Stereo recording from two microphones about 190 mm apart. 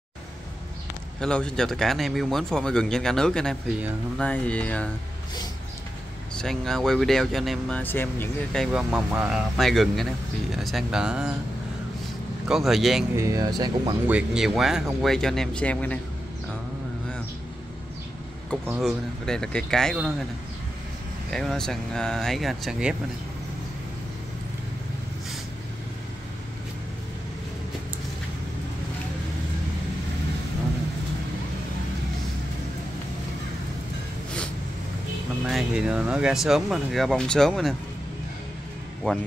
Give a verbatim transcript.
Hello, xin chào tất cả anh em yêu mến Formula Rừng trên cả nước anh em. Thì hôm nay thì Sang quay video cho anh em xem những cái cây mầm mai rừng anh em. Thì Sang đã có thời gian thì Sang cũng bận việc nhiều quá không quay cho anh em xem cái này. Đó, thấy không? Cúc hoa hương này. Đây là cây cái của nó này. Cái của nó Sang ấy anh Sang ghép này. Năm nay thì nó ra sớm, ra bông sớm nè, hoành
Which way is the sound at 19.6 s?
5° left (ahead or behind).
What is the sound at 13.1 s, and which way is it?
Speech, 15° right (ahead or behind).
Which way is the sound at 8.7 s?
5° right (ahead or behind).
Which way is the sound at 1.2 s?
5° left (ahead or behind).